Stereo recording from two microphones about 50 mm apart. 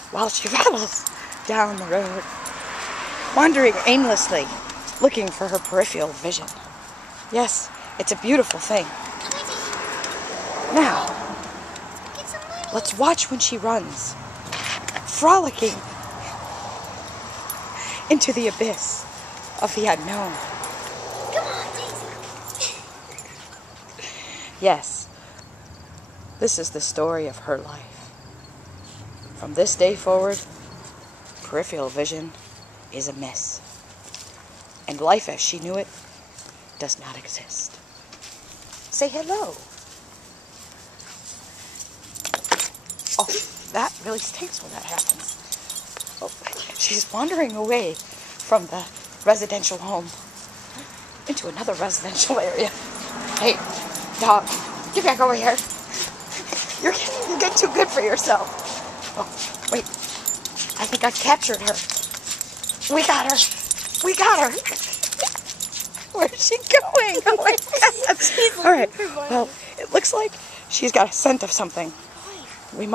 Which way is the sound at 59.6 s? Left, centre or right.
Centre.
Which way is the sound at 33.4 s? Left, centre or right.
Left.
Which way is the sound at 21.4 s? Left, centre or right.
Centre.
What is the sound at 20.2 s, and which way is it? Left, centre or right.
Dog, left.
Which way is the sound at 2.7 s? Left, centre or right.
Centre.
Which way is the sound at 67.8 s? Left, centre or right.
Left.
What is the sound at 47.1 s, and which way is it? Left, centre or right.
Speech, centre.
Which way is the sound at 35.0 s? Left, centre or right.
Left.